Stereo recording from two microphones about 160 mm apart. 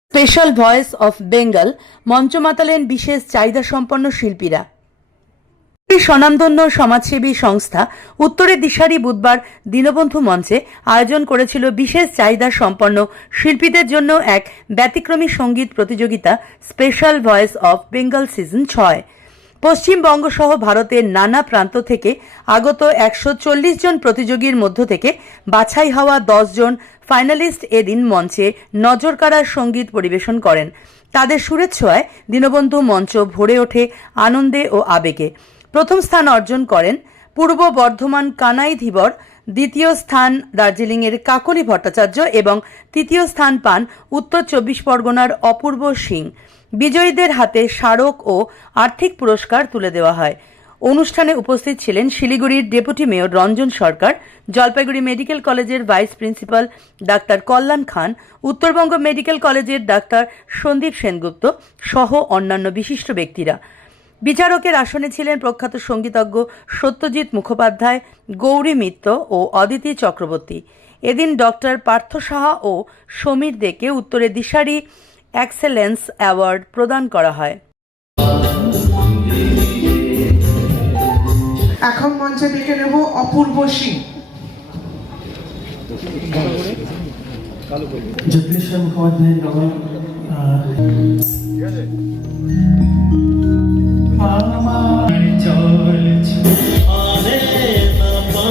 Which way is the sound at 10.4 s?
15° left (ahead or behind).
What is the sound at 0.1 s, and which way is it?
Speech, 25° left (ahead or behind).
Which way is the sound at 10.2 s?
5° right (ahead or behind).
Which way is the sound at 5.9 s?
15° left (ahead or behind).